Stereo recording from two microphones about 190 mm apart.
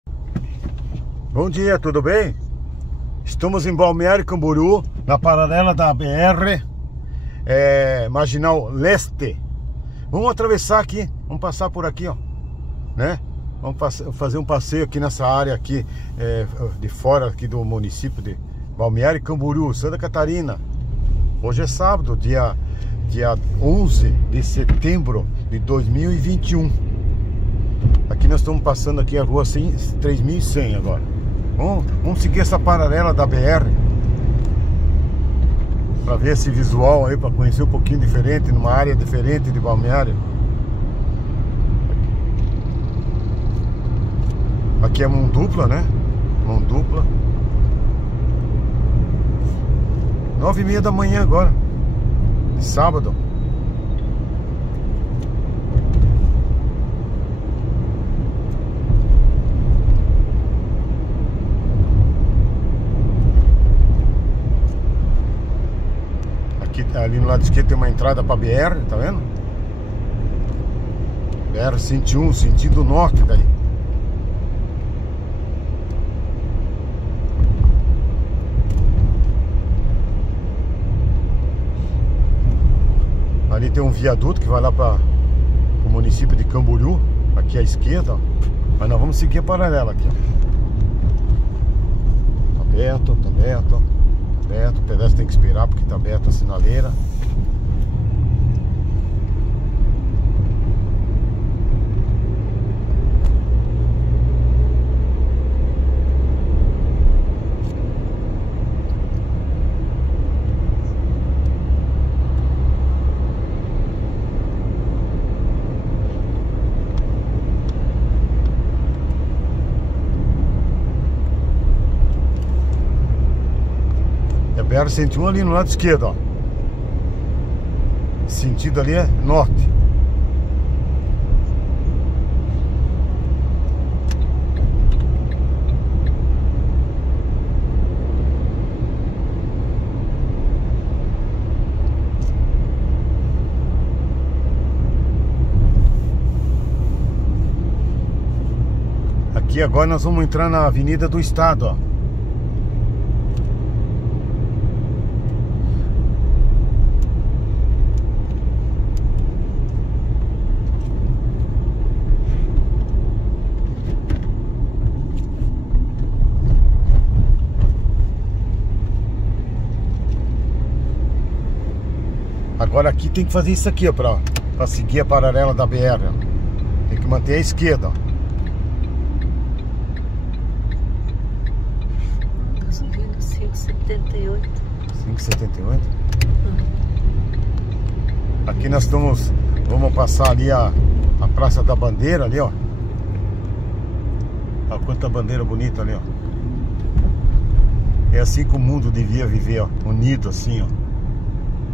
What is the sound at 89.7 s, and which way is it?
Speech, 20° right (ahead or behind).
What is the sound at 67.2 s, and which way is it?
Speech, 25° right (ahead or behind).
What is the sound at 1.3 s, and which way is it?
Speech, 20° right (ahead or behind).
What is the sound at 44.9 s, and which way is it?
Speech, 20° right (ahead or behind).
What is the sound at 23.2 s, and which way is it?
Speech, 25° right (ahead or behind).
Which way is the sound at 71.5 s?
20° right (ahead or behind).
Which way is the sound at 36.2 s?
15° right (ahead or behind).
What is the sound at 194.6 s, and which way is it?
Speech, 10° right (ahead or behind).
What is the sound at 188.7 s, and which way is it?
Speech, 20° right (ahead or behind).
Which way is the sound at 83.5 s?
25° right (ahead or behind).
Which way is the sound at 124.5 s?
20° right (ahead or behind).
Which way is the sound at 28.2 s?
20° right (ahead or behind).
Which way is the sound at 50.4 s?
20° right (ahead or behind).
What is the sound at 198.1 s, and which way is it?
Speech, 15° right (ahead or behind).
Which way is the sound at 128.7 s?
25° right (ahead or behind).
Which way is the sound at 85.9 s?
20° right (ahead or behind).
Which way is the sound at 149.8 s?
20° right (ahead or behind).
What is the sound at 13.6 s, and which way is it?
Speech, 20° right (ahead or behind).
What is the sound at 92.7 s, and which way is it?
Speech, 25° right (ahead or behind).